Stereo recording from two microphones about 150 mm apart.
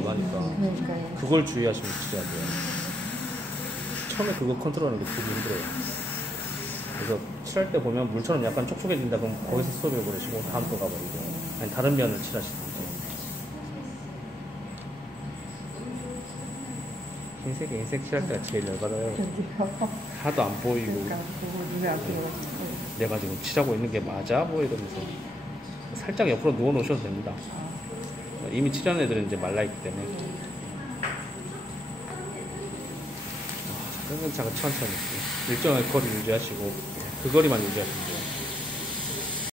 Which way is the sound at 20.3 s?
10° right (ahead or behind).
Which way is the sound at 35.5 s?
Centre (ahead or behind).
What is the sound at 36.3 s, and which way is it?
Speech, 15° right (ahead or behind).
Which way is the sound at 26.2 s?
5° right (ahead or behind).